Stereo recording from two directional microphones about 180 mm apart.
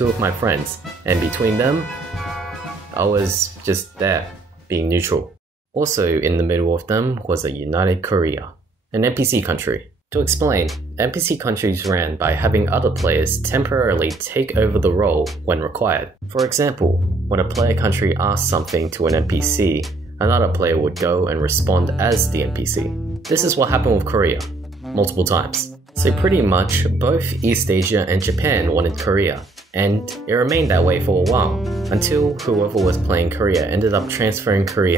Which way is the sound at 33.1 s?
15° right (ahead or behind).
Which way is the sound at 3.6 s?
15° right (ahead or behind).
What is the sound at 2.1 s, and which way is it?
Music, centre (ahead or behind).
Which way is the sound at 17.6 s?
15° right (ahead or behind).